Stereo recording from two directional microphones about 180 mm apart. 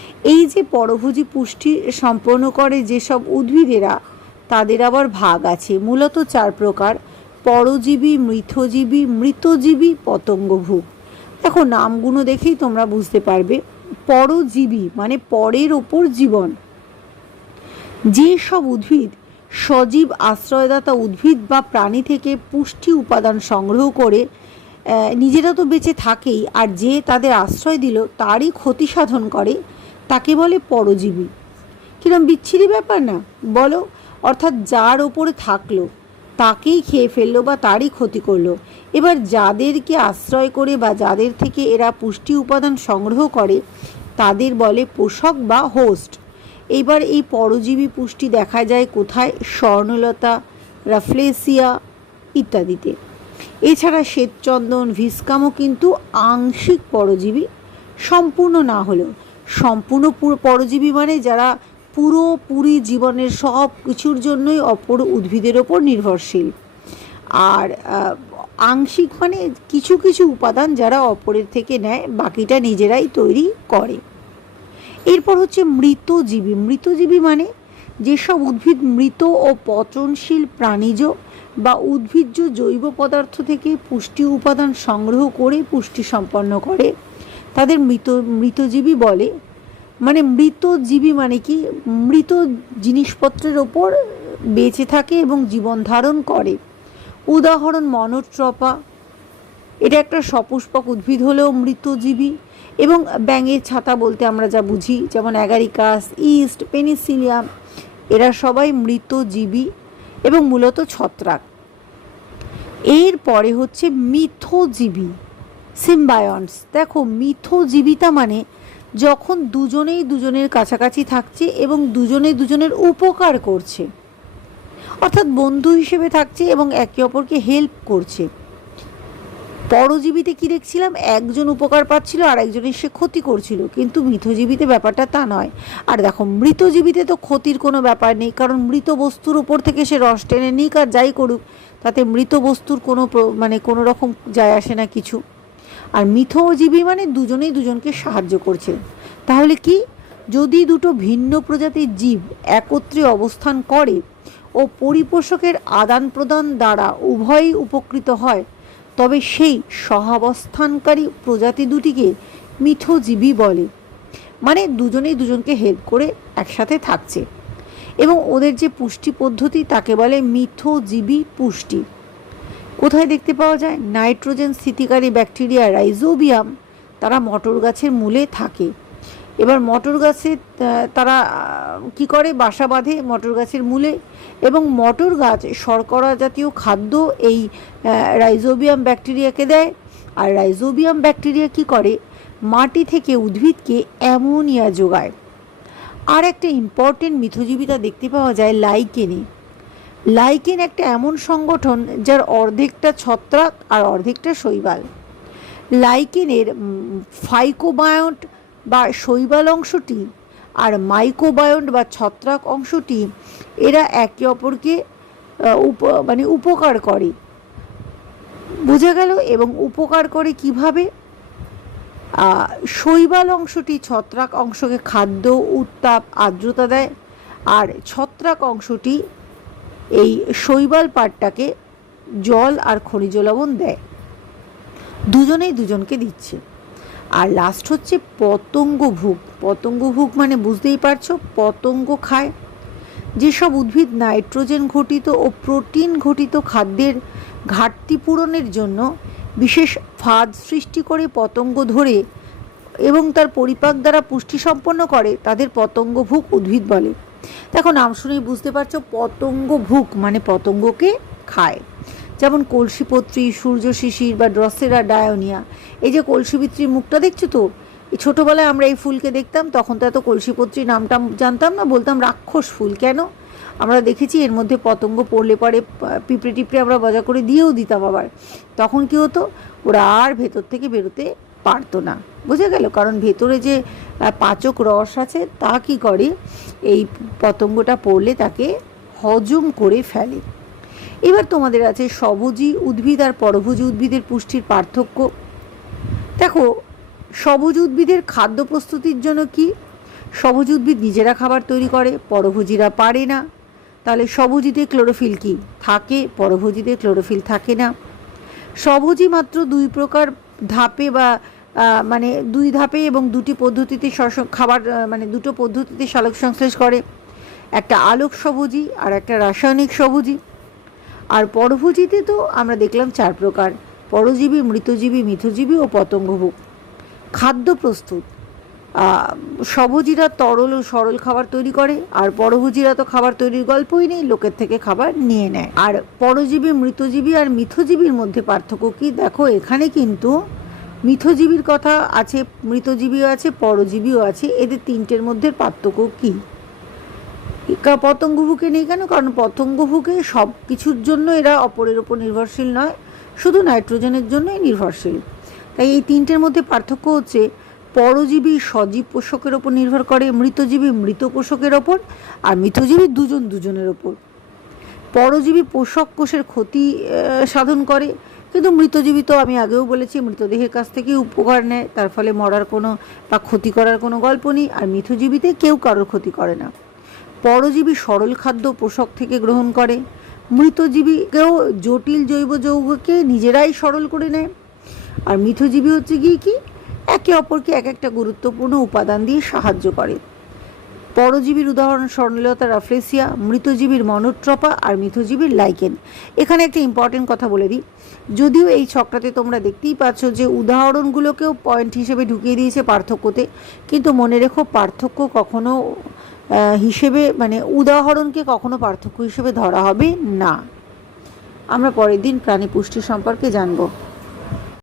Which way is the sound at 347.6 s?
45° left (ahead or behind).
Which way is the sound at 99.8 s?
40° left (ahead or behind).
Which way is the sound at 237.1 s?
50° left (ahead or behind).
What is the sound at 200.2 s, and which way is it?
A woman's voice, 45° left (ahead or behind).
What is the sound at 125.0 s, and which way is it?
Speech, 45° left (ahead or behind).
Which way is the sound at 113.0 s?
50° left (ahead or behind).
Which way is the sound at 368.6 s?
45° left (ahead or behind).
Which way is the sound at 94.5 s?
40° left (ahead or behind).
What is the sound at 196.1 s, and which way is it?
A woman's voice, 50° left (ahead or behind).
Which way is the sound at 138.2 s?
45° left (ahead or behind).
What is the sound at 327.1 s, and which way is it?
A woman's voice, 55° left (ahead or behind).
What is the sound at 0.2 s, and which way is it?
A woman's voice, 35° left (ahead or behind).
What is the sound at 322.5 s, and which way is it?
Speech, 50° left (ahead or behind).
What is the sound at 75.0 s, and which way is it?
Speech, 40° left (ahead or behind).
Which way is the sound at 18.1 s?
40° left (ahead or behind).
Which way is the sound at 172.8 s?
45° left (ahead or behind).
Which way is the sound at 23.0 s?
35° left (ahead or behind).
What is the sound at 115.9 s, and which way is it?
Speech, 45° left (ahead or behind).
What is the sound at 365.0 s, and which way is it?
Speech, 55° left (ahead or behind).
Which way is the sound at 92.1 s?
35° left (ahead or behind).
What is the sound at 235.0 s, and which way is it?
Speech, 55° left (ahead or behind).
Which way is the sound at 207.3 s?
50° left (ahead or behind).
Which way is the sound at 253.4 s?
50° left (ahead or behind).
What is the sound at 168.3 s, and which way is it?
Speech, 45° left (ahead or behind).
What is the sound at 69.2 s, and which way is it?
Speech, 40° left (ahead or behind).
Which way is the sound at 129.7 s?
50° left (ahead or behind).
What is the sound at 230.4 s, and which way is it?
Speech, 50° left (ahead or behind).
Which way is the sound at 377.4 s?
55° left (ahead or behind).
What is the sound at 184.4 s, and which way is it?
A woman's voice, 50° left (ahead or behind).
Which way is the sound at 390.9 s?
55° left (ahead or behind).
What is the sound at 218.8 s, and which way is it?
Speech, 50° left (ahead or behind).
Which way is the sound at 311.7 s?
45° left (ahead or behind).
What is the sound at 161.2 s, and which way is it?
Speech, 45° left (ahead or behind).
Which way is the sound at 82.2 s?
45° left (ahead or behind).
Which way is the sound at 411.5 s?
30° left (ahead or behind).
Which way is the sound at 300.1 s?
50° left (ahead or behind).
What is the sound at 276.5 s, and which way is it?
Speech, 45° left (ahead or behind).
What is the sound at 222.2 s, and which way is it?
Speech, 50° left (ahead or behind).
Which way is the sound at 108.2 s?
45° left (ahead or behind).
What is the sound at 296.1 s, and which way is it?
Speech, 50° left (ahead or behind).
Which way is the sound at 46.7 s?
40° left (ahead or behind).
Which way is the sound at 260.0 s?
55° left (ahead or behind).